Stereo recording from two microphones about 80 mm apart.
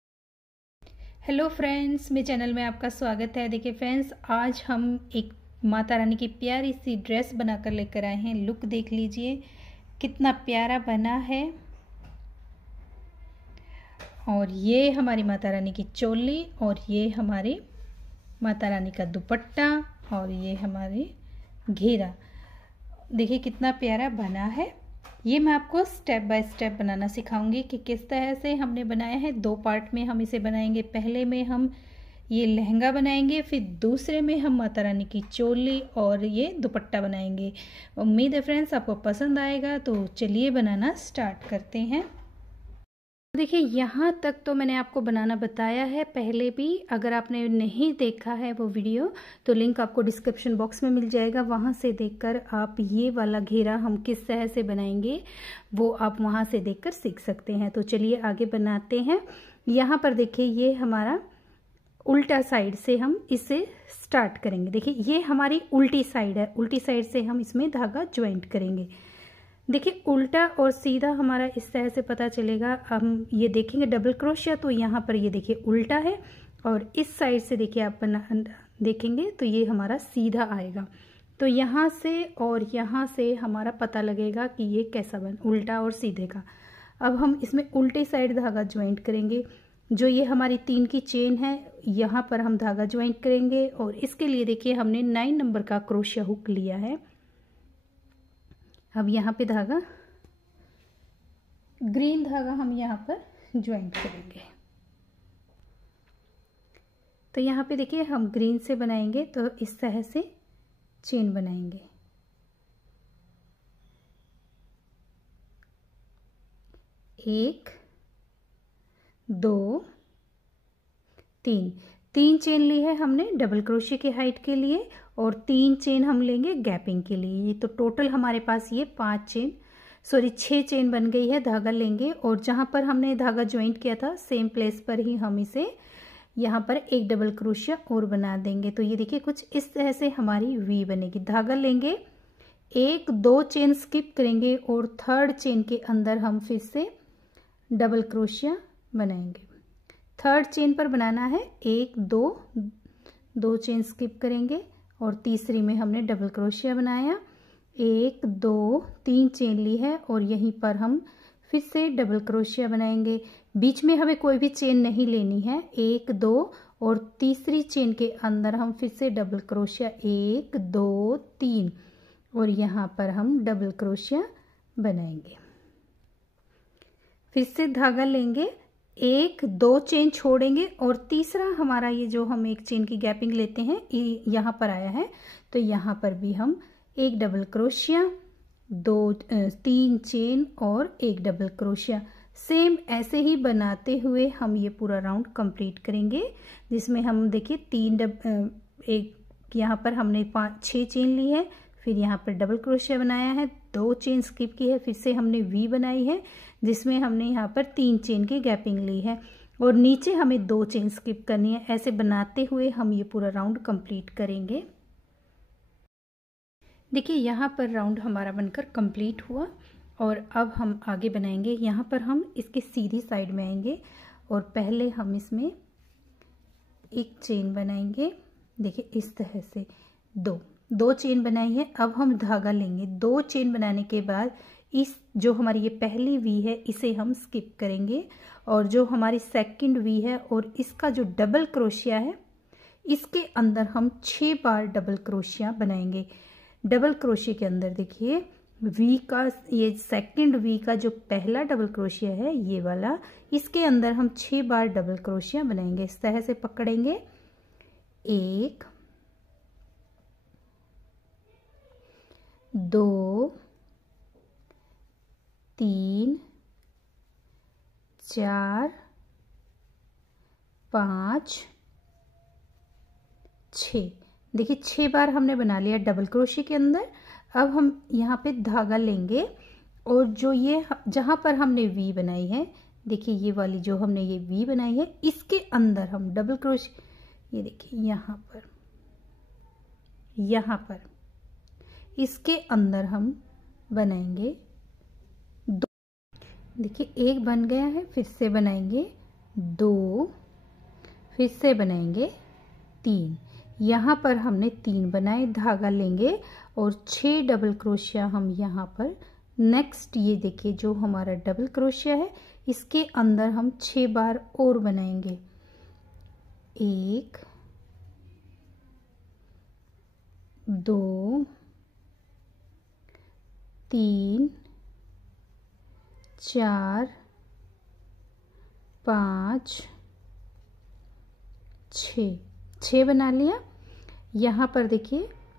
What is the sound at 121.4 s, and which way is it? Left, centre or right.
A woman's voice, left.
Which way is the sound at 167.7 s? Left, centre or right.
Left.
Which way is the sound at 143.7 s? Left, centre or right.
Left.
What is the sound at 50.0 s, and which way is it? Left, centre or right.
A woman's voice, left.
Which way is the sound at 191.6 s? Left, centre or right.
Left.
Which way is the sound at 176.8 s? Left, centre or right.
Left.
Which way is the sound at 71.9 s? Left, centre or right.
Left.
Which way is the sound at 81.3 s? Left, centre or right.
Left.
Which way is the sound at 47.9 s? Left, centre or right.
Centre.